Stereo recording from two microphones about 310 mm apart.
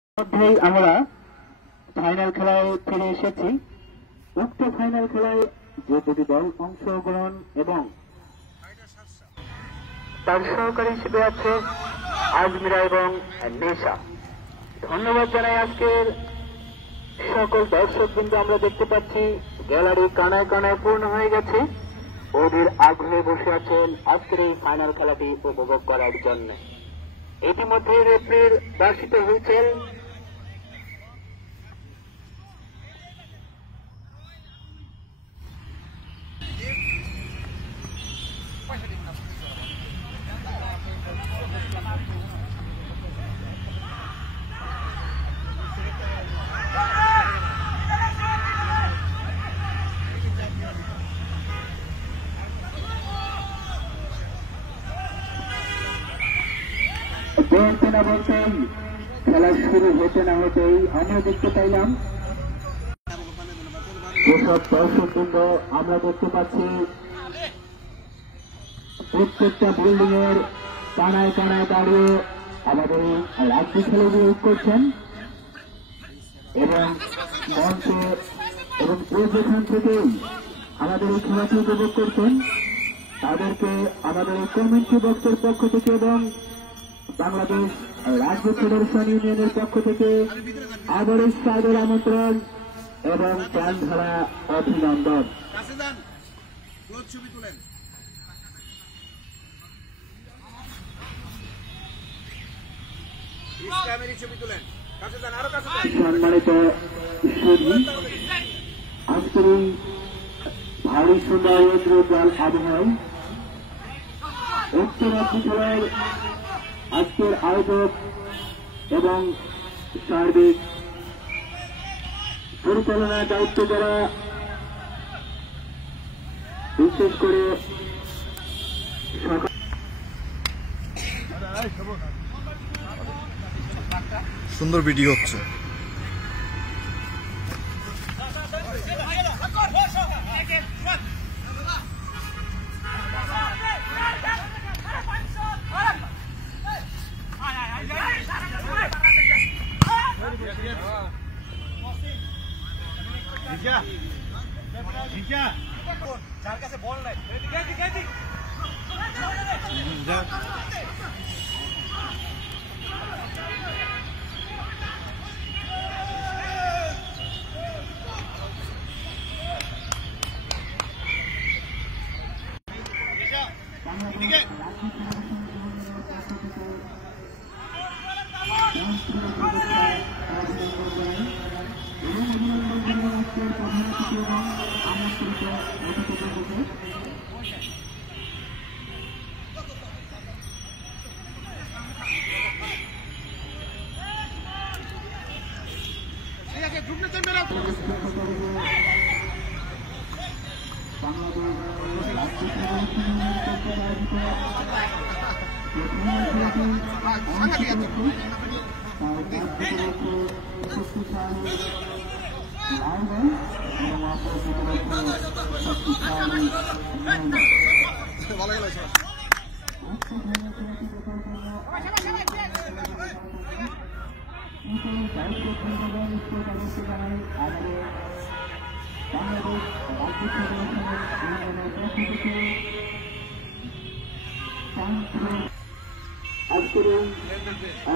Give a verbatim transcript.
মধ্যেই আমরা ফাইনাল খেলায় ফিরে এসেছি। উক্ত ফাইনাল খেলায় যে দুটি দল অংশগ্রহণ এবং তার সহকারী হিসেবে আছে আজমিরা এবং নেশা। ধন্যবাদ জানাই আজকের সকল দর্শক বিন্দু। আমরা দেখতে পাচ্ছি গ্যালারি কানায় কানায় পূর্ণ হয়ে গেছে, ওদের আগ্রহে বসে আছেন আজকের এই ফাইনাল খেলাটি উপভোগ করার জন্য। ইতিমধ্যে রেফারির বার্ষিত হয়েছেন বলতে না বলতেই খেলা শুরু হতে না হতেই আমরা দেখতে পাইলাম যেসব দর্শকবৃন্দ আমরা দেখতে পাচ্ছি প্রত্যেকটা বিল্ডিং এর কানায় কানায় দাঁড়িয়ে আমাদের রাজ্যি খেলা উপভোগ করছেন এবং মঞ্চে এবং যেখান থেকেই আমাদের এই খেলাটি উপভোগ করছেন তাদেরকে আমাদের এই কমিউনিটি বক্সের পক্ষ থেকে এবং বাংলাদেশ রাজ্য ফেডারেশন ইউনিয়নের পক্ষ থেকে আবারও সাদর আমন্ত্রণ এবং প্রাণঢালা অভিনন্দন। সম্মানিত আজকের এই ভারী সুন্দর উজ্জ্বল আবহাওয়ায় উত্তরাজ্য খেলার আজকের আয়োজক এবং সার্বিক পরিচালনার দায়িত্ব যারা, বিশেষ করে সুন্দর ভিডিও হচ্ছে। যার কাছে বল নাই আজকের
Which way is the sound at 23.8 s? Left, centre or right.
Centre.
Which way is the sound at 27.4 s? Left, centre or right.
Left.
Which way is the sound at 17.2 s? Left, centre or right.
Centre.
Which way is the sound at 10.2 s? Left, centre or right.
Centre.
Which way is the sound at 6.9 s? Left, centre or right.
Left.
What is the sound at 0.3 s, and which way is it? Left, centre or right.
Speech, left.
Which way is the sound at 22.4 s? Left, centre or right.
Centre.